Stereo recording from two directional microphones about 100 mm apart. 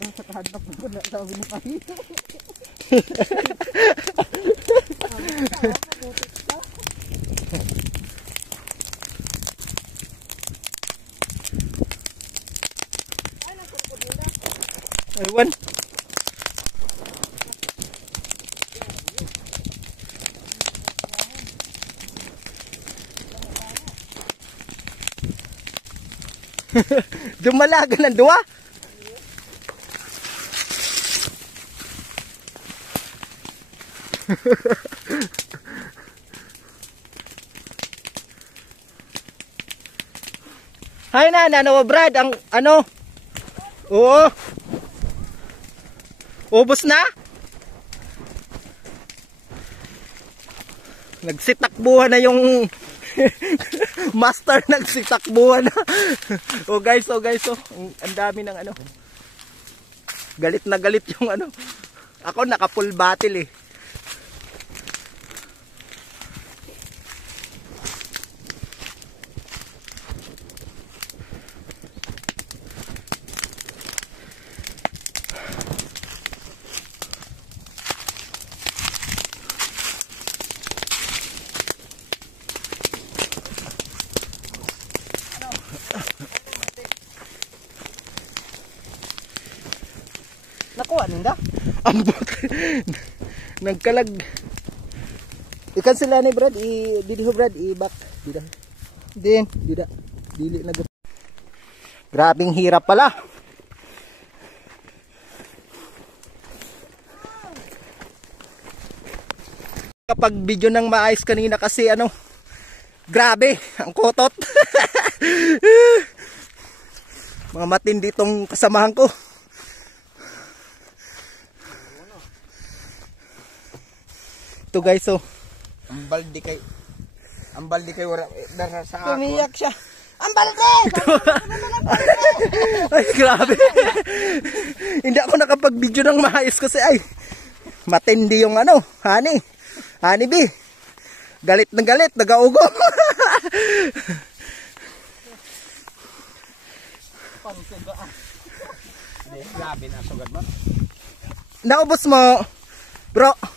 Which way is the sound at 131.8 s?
25° left (ahead or behind).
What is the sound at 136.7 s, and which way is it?
Speech, 30° left (ahead or behind).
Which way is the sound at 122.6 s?
35° left (ahead or behind).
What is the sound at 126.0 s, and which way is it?
Speech, 50° right (ahead or behind).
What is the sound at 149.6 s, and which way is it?
Speech, 30° left (ahead or behind).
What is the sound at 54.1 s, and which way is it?
Speech, 40° left (ahead or behind).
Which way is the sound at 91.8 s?
5° left (ahead or behind).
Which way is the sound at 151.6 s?
30° left (ahead or behind).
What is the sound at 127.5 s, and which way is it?
Speech, 30° right (ahead or behind).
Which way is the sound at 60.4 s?
25° left (ahead or behind).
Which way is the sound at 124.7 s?
20° left (ahead or behind).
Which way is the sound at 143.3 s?
10° left (ahead or behind).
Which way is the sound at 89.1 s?
55° right (ahead or behind).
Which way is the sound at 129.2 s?
65° left (ahead or behind).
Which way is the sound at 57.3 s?
5° right (ahead or behind).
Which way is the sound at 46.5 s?
10° left (ahead or behind).